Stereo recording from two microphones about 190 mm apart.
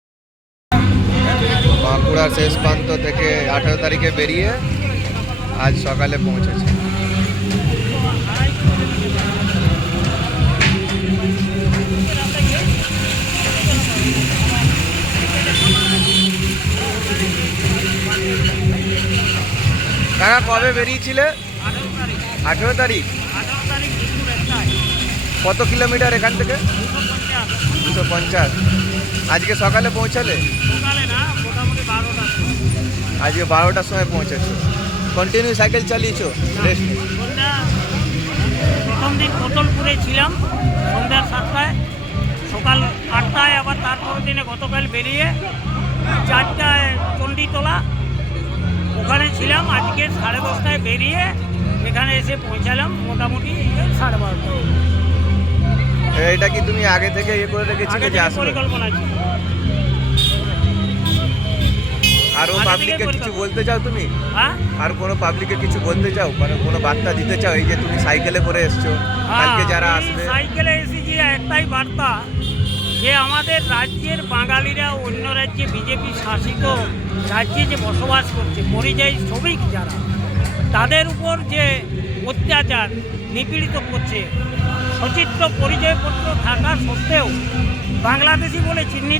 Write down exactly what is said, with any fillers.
বাঁকুড়ার শেষ প্রান্ত থেকে আঠারো তারিখে বেরিয়ে আজ সকালে পৌঁছেছে। কারা কবে বেরিয়েছিলে? আঠেরো তারিখ। কত কিলোমিটার এখান থেকে? দুশো পঞ্চাশ। আজকে সকালে পৌঁছালে? আজকে বারোটার সময় পৌঁছেছো। Continue cycle চালিয়েছো? প্রথম দিন কোতলপুরে ছিলাম সন্ধ্যা সাতটায়, সকাল আটটায়, আবার তারপরের দিনে গতকাল বেরিয়ে চারটায় চণ্ডীতলা ওখানে ছিলাম। আজকে সাড়ে দশটায় বেরিয়ে এখানে এসে পৌঁছালাম মোটামুটি সাড়ে বারোটা। এটা কি তুমি আগে থেকে ইয়ে করে রেখেছিলে যে আসবে? পরিকল্পনা ছিল। আর ও পাবলিককে কিছু বলতে চাও তুমি? হ্যাঁ, আর কোনো পাবলিককে কিছু বলতে চাও, মানে কোনো বার্তা দিতে চাও এই যে তুমি সাইকেলে করে এসছো, কালকে যারা আসবে? সাইকেলে এসেছি একটাই বার্তা, যে আমাদের রাজ্যের বাঙালিরা অন্য রাজ্যে বিজেপি শাসিত রাজ্যে যে বসবাস করছে, পরিযায়ী শ্রমিক যারা, তাদের উপর যে অত্যাচার নিপীড়িত করছে, সচিত্র পরিচয়পত্র থাকা সত্ত্বেও বাংলাদেশি বলে চিহ্নিত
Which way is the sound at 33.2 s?
20° left (ahead or behind).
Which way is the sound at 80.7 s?
Centre (ahead or behind).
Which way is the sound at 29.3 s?
15° left (ahead or behind).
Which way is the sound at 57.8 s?
20° left (ahead or behind).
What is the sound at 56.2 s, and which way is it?
Speech, 20° left (ahead or behind).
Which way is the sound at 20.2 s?
Centre (ahead or behind).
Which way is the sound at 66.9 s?
15° left (ahead or behind).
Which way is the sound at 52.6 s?
Centre (ahead or behind).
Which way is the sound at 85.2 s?
5° left (ahead or behind).